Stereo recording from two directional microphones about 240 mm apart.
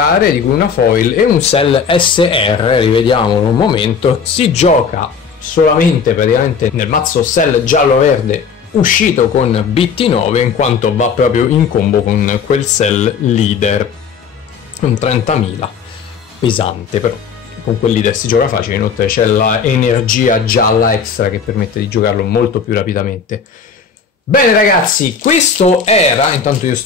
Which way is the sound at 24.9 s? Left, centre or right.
Left.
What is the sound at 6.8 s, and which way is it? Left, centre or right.
Speech, left.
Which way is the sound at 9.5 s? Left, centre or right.
Left.